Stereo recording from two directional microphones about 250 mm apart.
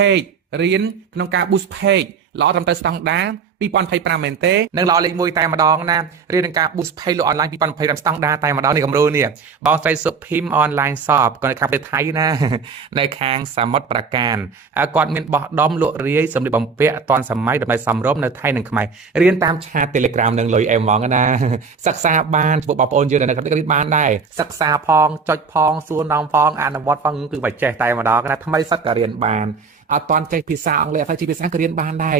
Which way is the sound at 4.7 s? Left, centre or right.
Centre.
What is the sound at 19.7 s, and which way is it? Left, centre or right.
A man's voice, right.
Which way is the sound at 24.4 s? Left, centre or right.
Centre.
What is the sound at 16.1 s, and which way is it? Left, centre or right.
Speech, centre.